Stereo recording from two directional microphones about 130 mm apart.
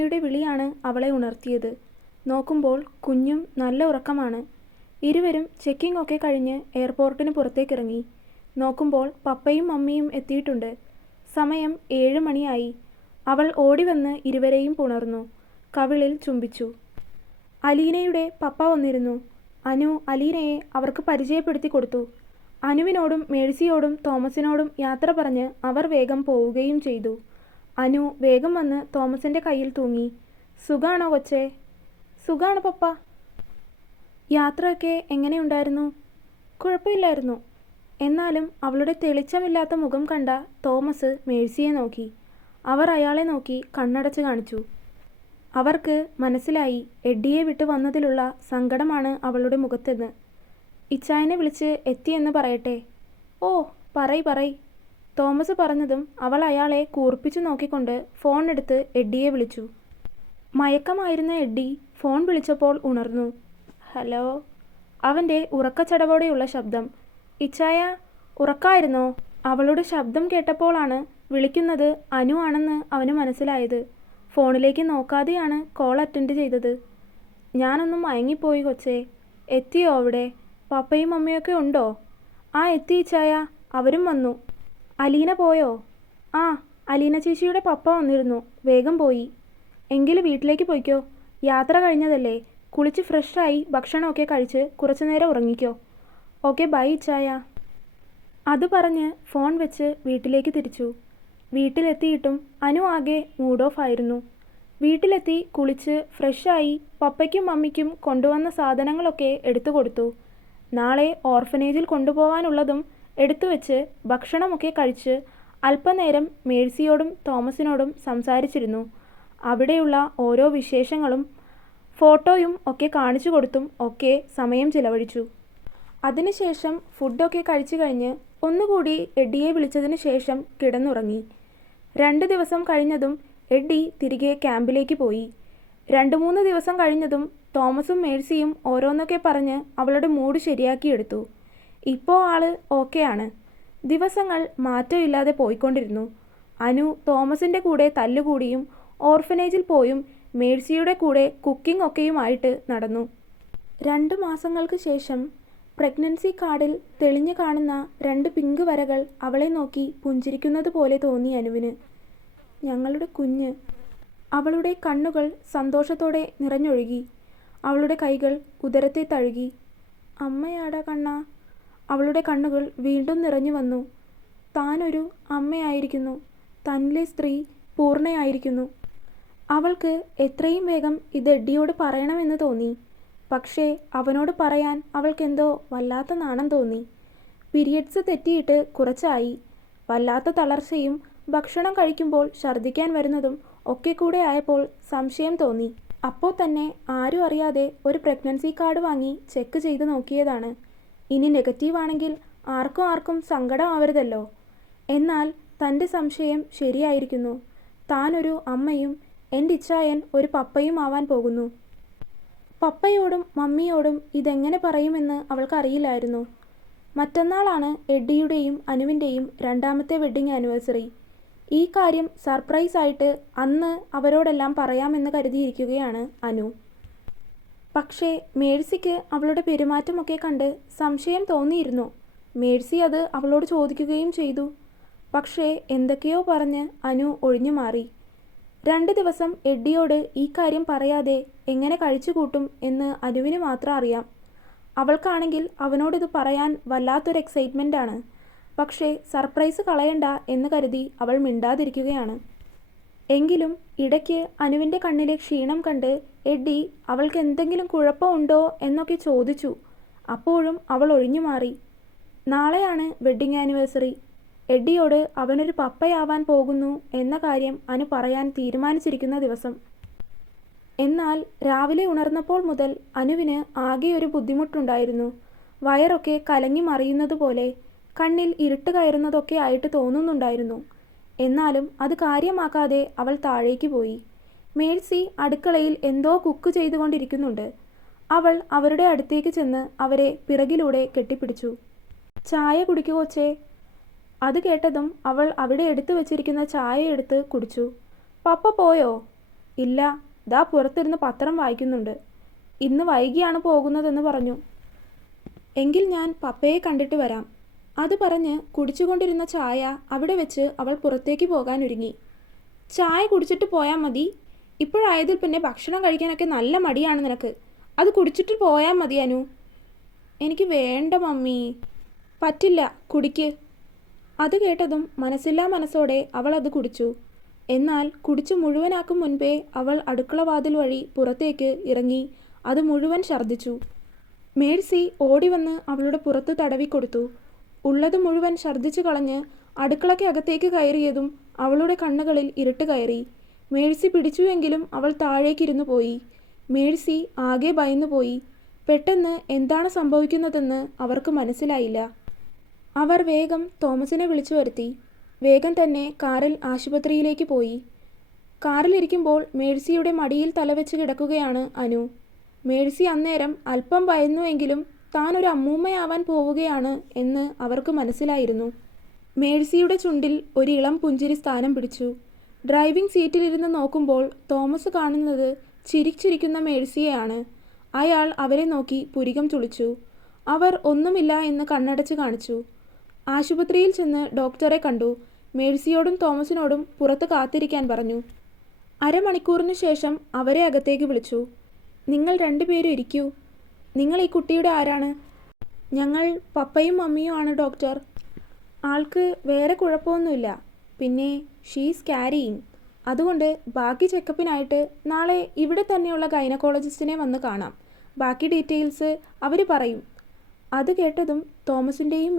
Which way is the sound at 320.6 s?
30° left (ahead or behind).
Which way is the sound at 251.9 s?
25° left (ahead or behind).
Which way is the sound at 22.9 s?
15° left (ahead or behind).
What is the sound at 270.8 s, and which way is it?
Speech, 25° left (ahead or behind).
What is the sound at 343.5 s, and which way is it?
A woman's voice, 25° left (ahead or behind).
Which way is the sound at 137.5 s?
15° left (ahead or behind).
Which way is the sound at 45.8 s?
20° left (ahead or behind).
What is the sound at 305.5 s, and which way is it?
Speech, 30° left (ahead or behind).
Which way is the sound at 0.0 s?
20° left (ahead or behind).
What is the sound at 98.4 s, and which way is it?
Speech, 15° left (ahead or behind).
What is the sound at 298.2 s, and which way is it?
Speech, 25° left (ahead or behind).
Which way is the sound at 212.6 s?
30° left (ahead or behind).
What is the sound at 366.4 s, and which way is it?
A woman's voice, 25° left (ahead or behind).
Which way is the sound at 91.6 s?
20° left (ahead or behind).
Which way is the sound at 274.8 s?
25° left (ahead or behind).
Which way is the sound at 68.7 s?
20° left (ahead or behind).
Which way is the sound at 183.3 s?
25° left (ahead or behind).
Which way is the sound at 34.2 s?
20° left (ahead or behind).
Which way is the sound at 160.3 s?
25° left (ahead or behind).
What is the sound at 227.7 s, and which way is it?
Speech, 25° left (ahead or behind).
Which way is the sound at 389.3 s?
20° left (ahead or behind).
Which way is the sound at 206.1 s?
25° left (ahead or behind).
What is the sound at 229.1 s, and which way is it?
A woman's voice, 25° left (ahead or behind).